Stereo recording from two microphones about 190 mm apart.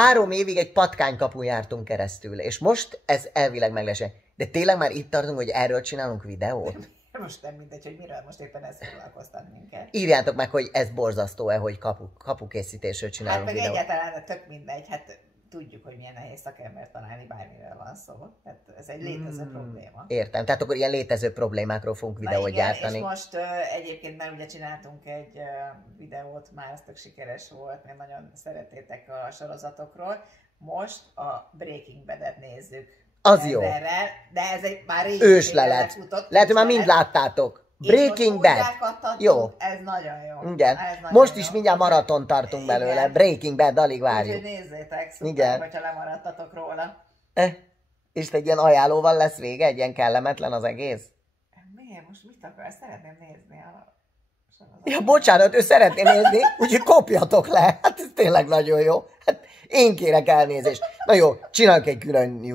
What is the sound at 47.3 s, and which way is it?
Speech, 5° left (ahead or behind).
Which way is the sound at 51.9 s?
10° right (ahead or behind).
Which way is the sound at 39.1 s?
Centre (ahead or behind).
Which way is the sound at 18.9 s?
20° right (ahead or behind).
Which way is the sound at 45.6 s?
15° right (ahead or behind).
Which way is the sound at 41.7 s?
5° left (ahead or behind).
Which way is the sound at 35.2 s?
5° left (ahead or behind).